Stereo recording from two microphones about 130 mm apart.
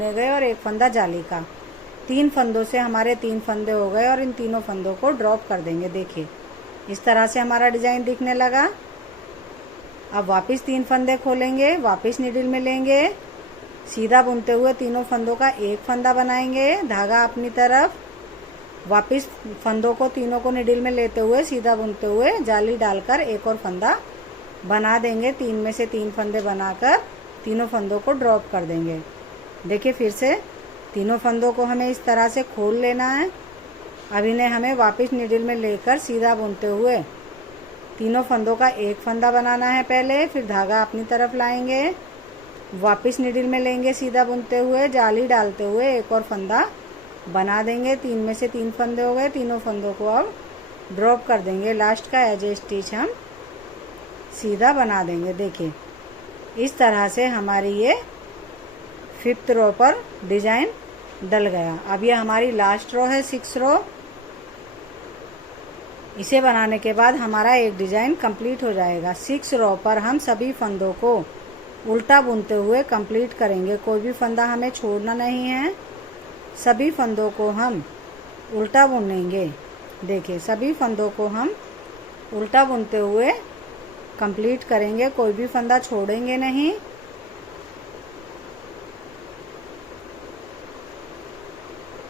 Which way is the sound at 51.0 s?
85° right.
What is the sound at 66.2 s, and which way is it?
A woman's voice, 90° right.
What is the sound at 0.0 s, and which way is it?
A woman's voice, 65° right (ahead or behind).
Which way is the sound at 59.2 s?
90° right.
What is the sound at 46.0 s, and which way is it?
A woman's voice, 85° right.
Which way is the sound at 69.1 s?
90° right.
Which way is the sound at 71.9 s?
90° right.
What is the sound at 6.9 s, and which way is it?
A woman's voice, 85° right.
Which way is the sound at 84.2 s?
90° right.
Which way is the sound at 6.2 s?
70° right (ahead or behind).